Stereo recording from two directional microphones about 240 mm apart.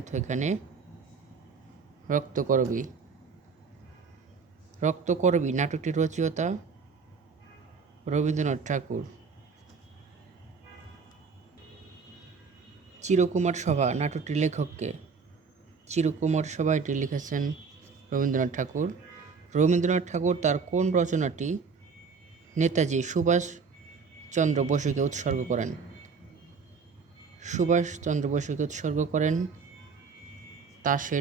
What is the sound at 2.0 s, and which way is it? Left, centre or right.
A man's voice, right.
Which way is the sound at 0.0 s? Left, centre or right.
Right.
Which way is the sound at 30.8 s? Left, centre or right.
Right.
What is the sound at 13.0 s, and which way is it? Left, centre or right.
Speech, right.